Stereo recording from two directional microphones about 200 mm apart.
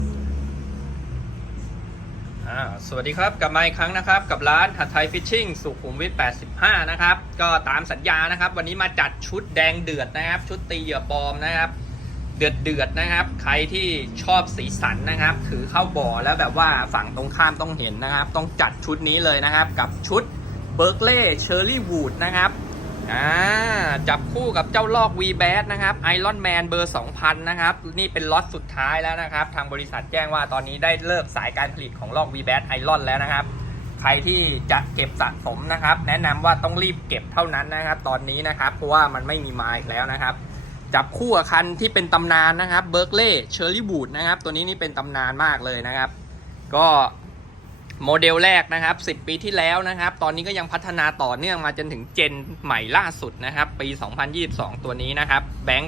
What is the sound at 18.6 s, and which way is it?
Speech, 15° left (ahead or behind).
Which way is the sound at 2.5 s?
5° left (ahead or behind).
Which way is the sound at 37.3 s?
10° left (ahead or behind).